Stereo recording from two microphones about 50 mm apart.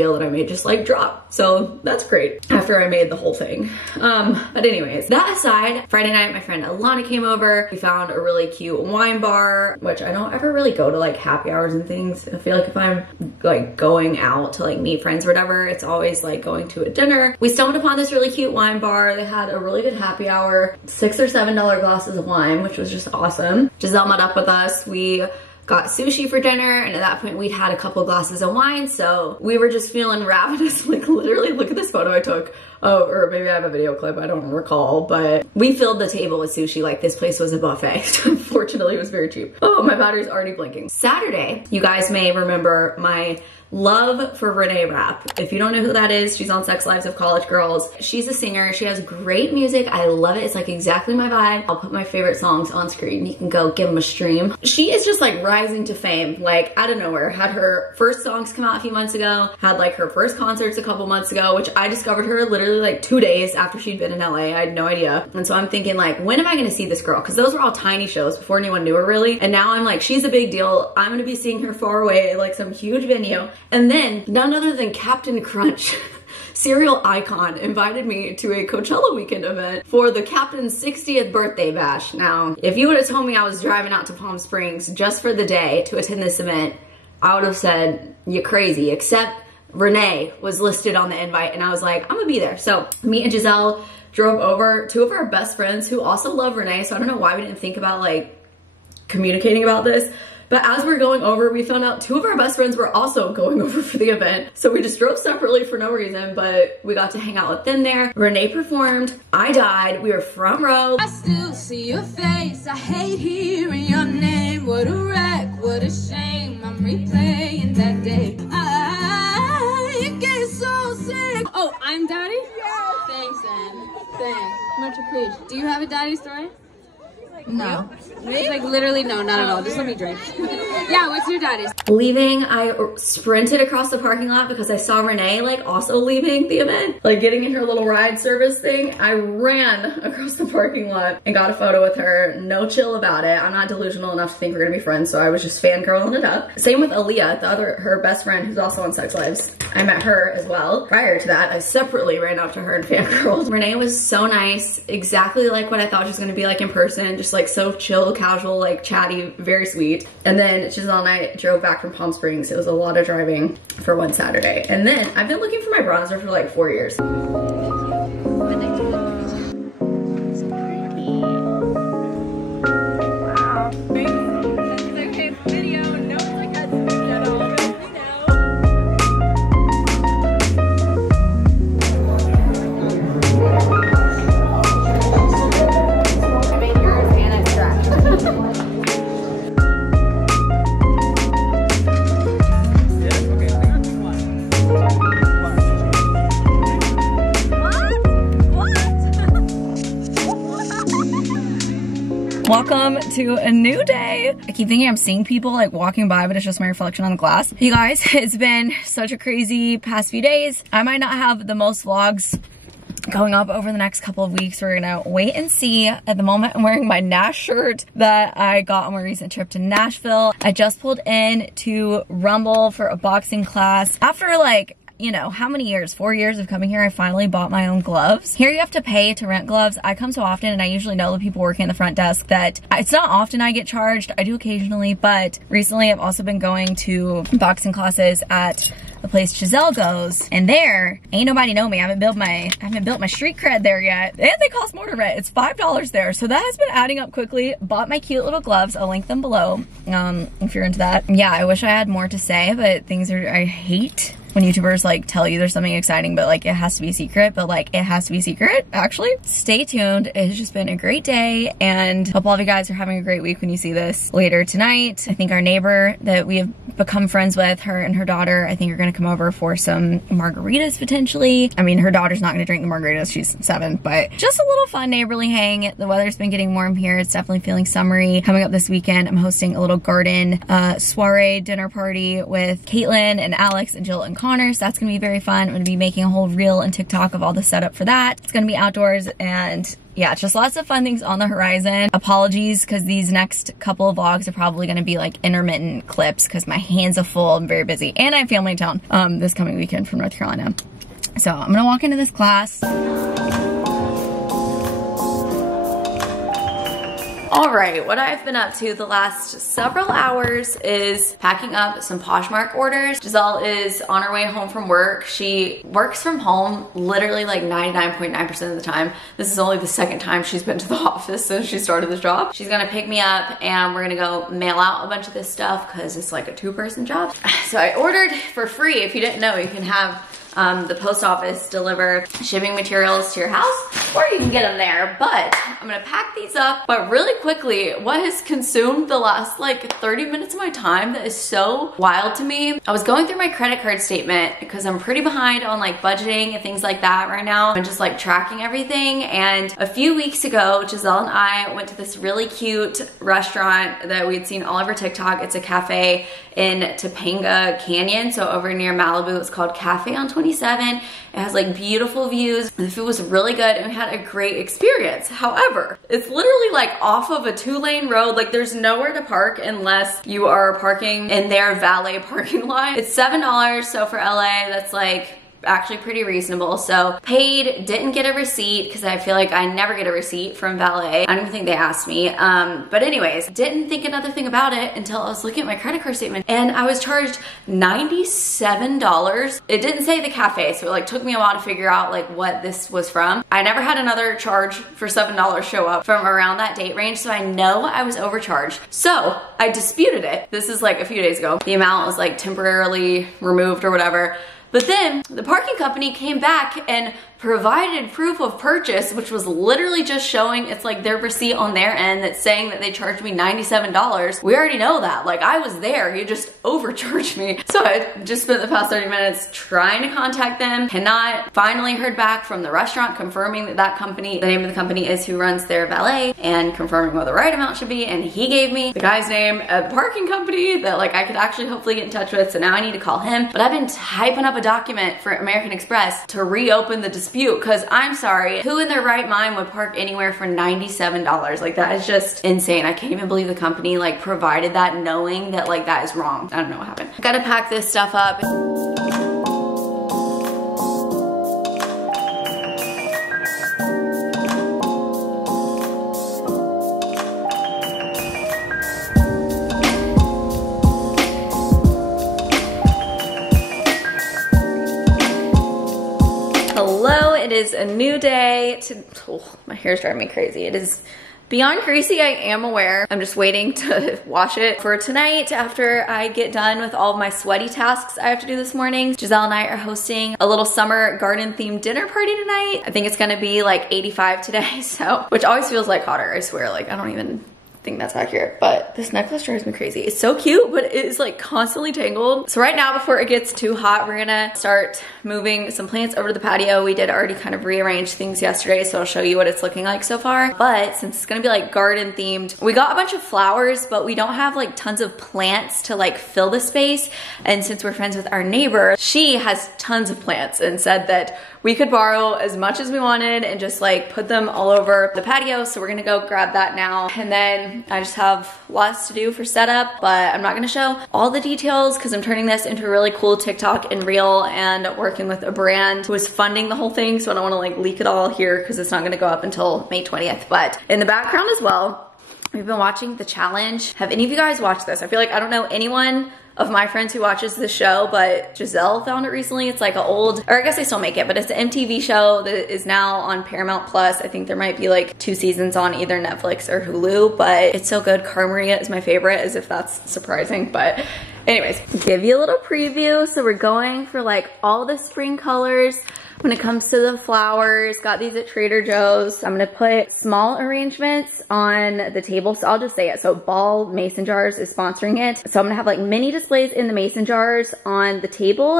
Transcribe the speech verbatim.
that I made just like drop. So that's great after I made the whole thing. Um, but anyways, that aside, Friday night, my friend Alana came over. We found a really cute wine bar, which I don't ever really go to like happy hours and things. I feel like if I'm like going out to like meet friends or whatever, it's always like going to a dinner. We stumbled upon this really cute wine bar. They had a really good happy hour, six or seven dollar glasses of wine, which was just awesome. Giselle met up with us. We got sushi for dinner, and at that point we'd had a couple glasses of wine, so we were just feeling ravenous. Like literally, look at this photo I took. Oh, or maybe I have a video clip, I don't recall, but we filled the table with sushi like this place was a buffet. Unfortunately, it was very cheap. Oh, my battery's already blinking. Saturday, you guys may remember my love for Renee Rapp. If you don't know who that is, she's on Sex Lives of College Girls. She's a singer. She has great music. I love it. It's like exactly my vibe. I'll put my favorite songs on screen. You can go give them a stream. She is just like rising to fame, like out of nowhere. Had her first songs come out a few months ago, had like her first concerts a couple months ago, which I discovered her literally like two days after she'd been in L A. I had no idea. And so I'm thinking like, when am I gonna see this girl? Because those were all tiny shows before anyone knew her really. And now I'm like, she's a big deal. I'm gonna be seeing her far away at like some huge venue. And then none other than Captain Crunch, cereal icon, invited me to a Coachella weekend event for the Captain's sixtieth birthday bash. Now, if you would have told me I was driving out to Palm Springs just for the day to attend this event, I would have said, you're crazy, except Renee was listed on the invite and I was like, I'm gonna be there. So me and Giselle drove over, two of our best friends who also love Renee, so I don't know why we didn't think about like communicating about this. But as we're going over, we found out two of our best friends were also going over for the event. So we just drove separately for no reason, but we got to hang out with them there. Renee performed. I died. We were front row. I still see your face. I hate hearing your name. What a wreck. What a shame. I'm replaying that day. I get so sick. Oh, I'm Daddy? Yeah. Thanks, then. Thanks. Much appreciated. Do you have a daddy story? No. It's like literally no, not at all. Just let me drink. Yeah, what's your daddy's? Leaving, I sprinted across the parking lot because I saw Renee like also leaving the event, like getting in her little ride service thing. I ran across the parking lot and got a photo with her. No chill about it. I'm not delusional enough to think we're gonna be friends, so I was just fangirling it up. Same with Aaliyah, the other, her best friend who's also on Sex Lives. I met her as well. Prior to that, I separately ran up to her and fangirled. Renee was so nice, exactly like what I thought she was gonna be like in person, just like so chill, casual, like chatty, very sweet. And then Giselle and I drove back from Palm Springs. It was a lot of driving for one Saturday. And then I've been looking for my bronzer for like four years. It's pretty. Wow. That's okay, it's video. No one's like that's video at all. Welcome to a new day. I keep thinking I'm seeing people like walking by, but it's just my reflection on the glass. Hey guys, it's been such a crazy past few days. I might not have the most vlogs going up over the next couple of weeks. We're gonna wait and see. At the moment, I'm wearing my Nash shirt that I got on my recent trip to Nashville. I just pulled in to Rumble for a boxing class. After like, you know, how many years? Four years of coming here, I finally bought my own gloves. Here you have to pay to rent gloves. I come so often and I usually know the people working at the front desk that it's not often I get charged. I do occasionally, but recently I've also been going to boxing classes at the place Giselle goes, and there ain't nobody know me. I haven't built my I haven't built my street cred there yet. And they cost more to rent. It's five dollars there. So that has been adding up quickly. Bought my cute little gloves. I'll link them below um, if you're into that. Yeah, I wish I had more to say, but things are, I hate when YouTubers like tell you there's something exciting, but like it has to be secret, but like it has to be secret, actually. Stay tuned. It's just been a great day, and hope all of you guys are having a great week when you see this later tonight. I think our neighbor that we have become friends with, her and her daughter, I think are gonna come over for some margaritas potentially. I mean, her daughter's not gonna drink the margaritas, she's seven, but just a little fun neighborly hang. The weather's been getting warm here. It's definitely feeling summery. Coming up this weekend, I'm hosting a little garden uh, soiree dinner party with Caitlin and Alex and Jill and Connor, so that's gonna be very fun. I'm gonna be making a whole reel and TikTok of all the setup for that. It's gonna be outdoors, and yeah, just lots of fun things on the horizon. Apologies, because these next couple of vlogs are probably gonna be like intermittent clips because my hands are full. I'm very busy, and I have family in town um, this coming weekend from North Carolina. So I'm gonna walk into this class. All right, what I've been up to the last several hours is packing up some Poshmark orders. Giselle is on her way home from work. She works from home literally like ninety-nine point nine percent of the time. This is only the second time she's been to the office since she started this job. She's gonna pick me up and we're gonna go mail out a bunch of this stuff because it's like a two-person job. So I ordered for free. If you didn't know, you can have Um, the post office deliver shipping materials to your house, or you can get them there. But I'm gonna pack these up. But really quickly, what has consumed the last like thirty minutes of my time that is so wild to me, I was going through my credit card statement because I'm pretty behind on like budgeting and things like that right now. I'm just like tracking everything. And a few weeks ago, Giselle and I went to this really cute restaurant that we had seen all over TikTok. It's a cafe in Topanga Canyon, so over near Malibu. It's called Cafe on twenty-seven. It has like beautiful views. The food was really good and we had a great experience. However, it's literally like off of a two-lane road. Like there's nowhere to park unless you are parking in their valet parking lot. It's seven dollars, so for L A, that's like actually pretty reasonable. So paid, didn't get a receipt because I feel like I never get a receipt from valet. I don't even think they asked me. Um, but anyways, didn't think another thing about it until I was looking at my credit card statement and I was charged ninety-seven dollars. It didn't say the cafe, so it like took me a while to figure out like what this was from. I never had another charge for seven dollars show up from around that date range, so I know I was overcharged. So I disputed it. This is like a few days ago. The amount was like temporarily removed or whatever. But then the parking company came back and provided proof of purchase, which was literally just showing it's like their receipt on their end that's saying that they charged me ninety-seven dollars. We already know that. Like I was there, you just overcharged me. So I just spent the past thirty minutes trying to contact them. Cannot. Finally heard back from the restaurant confirming that that company, the name of the company is who runs their valet, and confirming what the right amount should be. And he gave me the guy's name at the parking company that like I could actually hopefully get in touch with. So now I need to call him. But I've been typing up a document for American Express to reopen the dispute because I'm sorry, who in their right mind would park anywhere for ninety-seven dollars? Like that is just insane. I can't even believe the company like provided that knowing that like that is wrong. I don't know what happened. Gotta pack this stuff up. Hello, it is a new day. To, oh, my hair's driving me crazy. It is beyond crazy, I am aware. I'm just waiting to wash it for tonight after I get done with all of my sweaty tasks I have to do this morning. Giselle and I are hosting a little summer garden themed dinner party tonight. I think it's gonna be like eighty-five today, so, which always feels like hotter, I swear. Like, I don't even think that's accurate, but this necklace drives me crazy. It's so cute, but it is like constantly tangled. So right now, before it gets too hot, we're gonna start moving some plants over to the patio. We did already kind of rearrange things yesterday, so I'll show you what it's looking like so far. But since it's gonna be like garden themed, we got a bunch of flowers, but we don't have like tons of plants to like fill the space. And since we're friends with our neighbor, she has tons of plants and said that we could borrow as much as we wanted and just like put them all over the patio. So we're gonna go grab that now. And then I just have lots to do for setup, but I'm not gonna show all the details because I'm turning this into a really cool TikTok and reel and working with a brand who is funding the whole thing. So I don't wanna like leak it all here because it's not gonna go up until May twentieth. But in the background as well, we've been watching The Challenge. Have any of you guys watched this? I feel like I don't know anyone of my friends who watches this show, but Giselle found it recently. It's like an old, or I guess they still make it, but it's an M T V show that is now on Paramount Plus. I think there might be like two seasons on either Netflix or Hulu, but it's so good. Cara Maria is my favorite, as if that's surprising, but anyways, give you a little preview. So we're going for like all the spring colors. When it comes to the flowers, got these at Trader Joe's. I'm gonna put small arrangements on the table, so I'll just say it. So Ball Mason Jars is sponsoring it. So I'm gonna have like mini displays in the mason jars on the table,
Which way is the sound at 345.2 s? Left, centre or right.
Centre.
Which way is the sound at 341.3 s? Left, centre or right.
Centre.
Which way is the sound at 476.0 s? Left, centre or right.
Centre.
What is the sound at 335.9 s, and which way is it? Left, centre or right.
A woman's voice, centre.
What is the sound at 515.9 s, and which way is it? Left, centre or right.
A woman's voice, centre.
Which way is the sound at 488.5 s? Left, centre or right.
Left.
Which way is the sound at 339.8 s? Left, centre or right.
Left.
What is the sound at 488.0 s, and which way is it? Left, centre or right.
Speech, centre.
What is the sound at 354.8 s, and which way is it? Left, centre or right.
Speech, left.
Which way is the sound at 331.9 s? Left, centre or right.
Right.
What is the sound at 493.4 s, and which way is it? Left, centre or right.
Speech, left.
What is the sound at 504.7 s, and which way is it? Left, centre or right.
A woman's voice, centre.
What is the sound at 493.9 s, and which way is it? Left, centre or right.
Speech, centre.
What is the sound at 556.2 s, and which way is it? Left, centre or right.
A woman's voice, right.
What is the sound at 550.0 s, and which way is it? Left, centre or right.
A woman's voice, centre.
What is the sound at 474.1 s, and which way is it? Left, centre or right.
A woman's voice, left.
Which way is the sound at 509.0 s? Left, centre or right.
Left.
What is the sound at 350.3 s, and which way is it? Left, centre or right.
Speech, left.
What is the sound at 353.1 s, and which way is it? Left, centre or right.
A woman's voice, centre.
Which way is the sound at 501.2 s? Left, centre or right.
Centre.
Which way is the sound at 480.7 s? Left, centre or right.
Centre.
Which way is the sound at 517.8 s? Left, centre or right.
Centre.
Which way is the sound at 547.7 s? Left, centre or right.
Left.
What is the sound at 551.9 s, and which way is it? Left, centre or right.
A woman's voice, left.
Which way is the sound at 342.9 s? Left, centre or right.
Left.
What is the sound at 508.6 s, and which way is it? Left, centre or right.
A woman's voice, centre.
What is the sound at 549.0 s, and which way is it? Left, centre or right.
A woman's voice, centre.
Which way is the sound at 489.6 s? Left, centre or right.
Centre.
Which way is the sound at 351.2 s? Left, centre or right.
Centre.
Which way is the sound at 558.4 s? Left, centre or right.
Left.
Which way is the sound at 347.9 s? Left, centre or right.
Left.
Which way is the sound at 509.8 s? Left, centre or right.
Centre.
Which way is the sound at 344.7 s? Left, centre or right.
Left.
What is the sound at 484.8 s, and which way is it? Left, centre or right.
A woman's voice, left.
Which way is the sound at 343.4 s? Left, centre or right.
Centre.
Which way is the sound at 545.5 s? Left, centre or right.
Centre.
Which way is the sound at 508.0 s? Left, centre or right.
Left.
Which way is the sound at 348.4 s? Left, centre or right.
Centre.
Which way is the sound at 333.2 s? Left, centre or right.
Left.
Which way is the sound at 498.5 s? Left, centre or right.
Left.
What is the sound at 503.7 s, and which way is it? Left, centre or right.
A woman's voice, left.